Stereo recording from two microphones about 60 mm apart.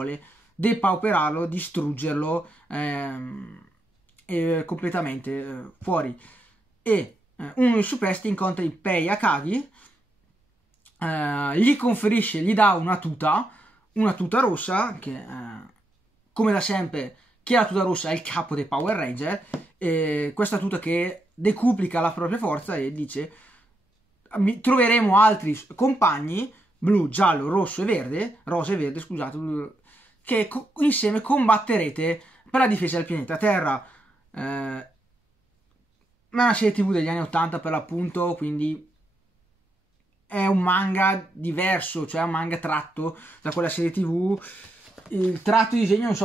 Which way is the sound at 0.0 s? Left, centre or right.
Left.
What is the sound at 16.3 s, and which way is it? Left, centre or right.
Speech, centre.